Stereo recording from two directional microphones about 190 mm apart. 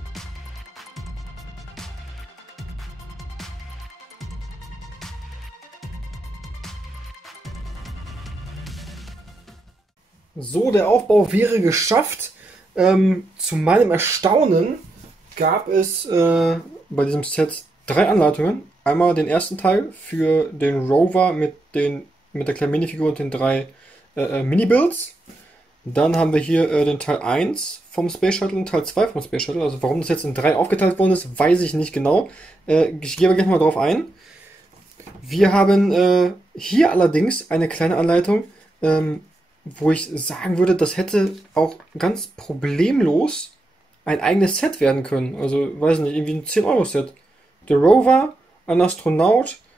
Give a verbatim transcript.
So, der Aufbau wäre geschafft. Ähm, zu meinem Erstaunen gab es äh, bei diesem Set drei Anleitungen. Einmal den ersten Teil für den Rover mit, den, mit der kleinen Minifigur und den drei äh, Mini-Builds. Dann haben wir hier äh, den Teil eins vom Space Shuttle und Teil zwei vom Space Shuttle. Also warum das jetzt in drei aufgeteilt worden ist, weiß ich nicht genau. Äh, ich gehe aber gleich mal drauf ein. Wir haben äh, hier allerdings eine kleine Anleitung, ähm, wo ich sagen würde, das hätte auch ganz problemlos ein eigenes Set werden können. Also, weiß nicht, irgendwie ein zehn Euro Set. Der Rover, ein Astronaut,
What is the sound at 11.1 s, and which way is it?
Speech, 5° right (ahead or behind).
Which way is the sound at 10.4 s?
10° left (ahead or behind).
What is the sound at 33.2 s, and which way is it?
Speech, 5° left (ahead or behind).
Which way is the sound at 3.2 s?
Centre (ahead or behind).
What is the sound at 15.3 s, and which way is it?
Speech, 40° right (ahead or behind).